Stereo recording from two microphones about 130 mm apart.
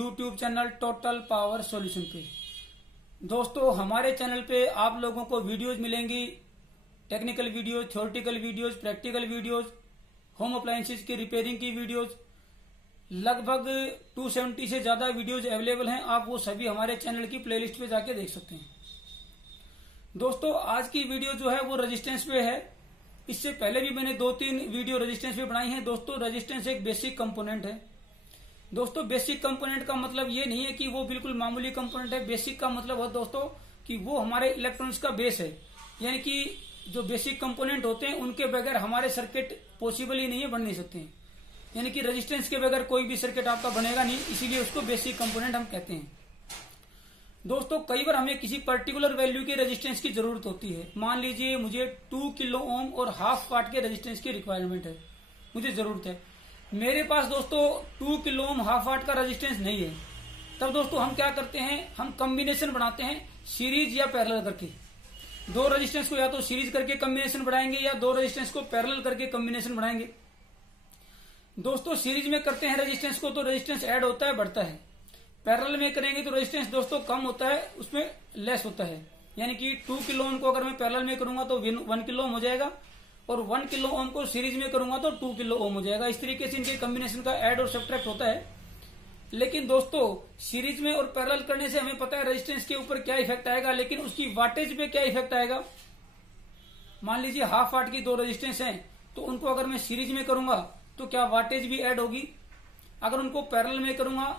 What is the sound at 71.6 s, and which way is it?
Speech, 45° left (ahead or behind).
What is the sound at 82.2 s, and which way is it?
Speech, 40° left (ahead or behind).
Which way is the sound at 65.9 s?
45° left (ahead or behind).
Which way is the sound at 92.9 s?
10° left (ahead or behind).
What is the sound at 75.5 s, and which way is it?
Speech, 45° left (ahead or behind).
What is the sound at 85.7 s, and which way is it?
Speech, 10° left (ahead or behind).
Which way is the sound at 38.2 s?
40° left (ahead or behind).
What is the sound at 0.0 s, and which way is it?
Speech, 5° left (ahead or behind).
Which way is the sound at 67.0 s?
10° left (ahead or behind).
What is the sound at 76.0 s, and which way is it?
Speech, 10° left (ahead or behind).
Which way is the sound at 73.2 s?
10° left (ahead or behind).